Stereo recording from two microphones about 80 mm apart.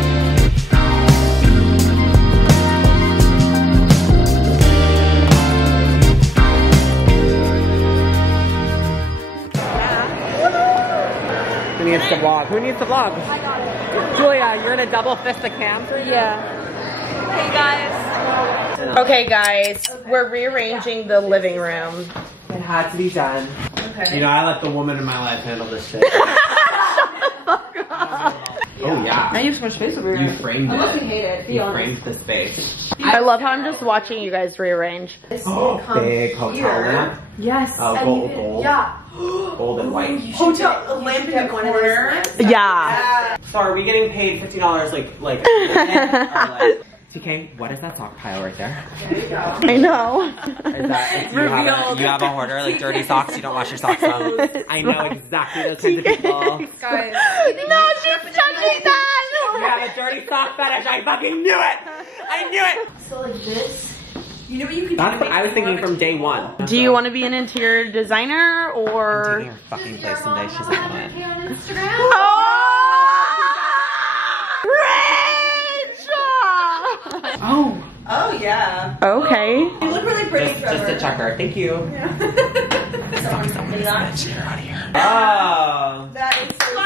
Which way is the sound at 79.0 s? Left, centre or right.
Right.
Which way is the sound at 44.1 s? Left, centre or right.
Right.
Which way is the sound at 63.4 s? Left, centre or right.
Right.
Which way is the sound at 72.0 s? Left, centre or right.
Centre.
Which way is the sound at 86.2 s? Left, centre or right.
Right.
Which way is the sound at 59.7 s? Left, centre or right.
Left.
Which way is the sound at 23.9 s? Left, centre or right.
Right.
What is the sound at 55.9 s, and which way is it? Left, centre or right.
Speech, right.